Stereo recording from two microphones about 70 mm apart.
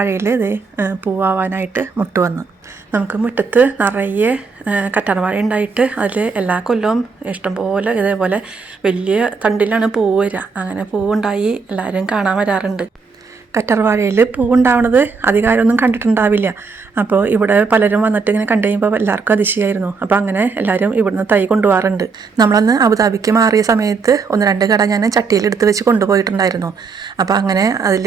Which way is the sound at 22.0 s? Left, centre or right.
Right.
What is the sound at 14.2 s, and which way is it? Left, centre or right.
A woman's voice, right.